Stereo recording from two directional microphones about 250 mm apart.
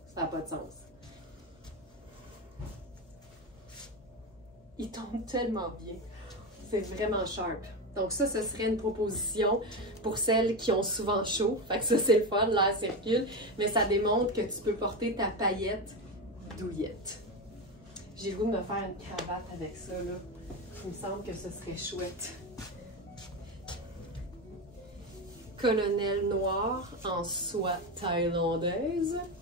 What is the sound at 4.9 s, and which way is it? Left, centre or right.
A woman's voice, centre.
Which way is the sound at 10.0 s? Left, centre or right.
Centre.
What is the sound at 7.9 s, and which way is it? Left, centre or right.
A woman's voice, centre.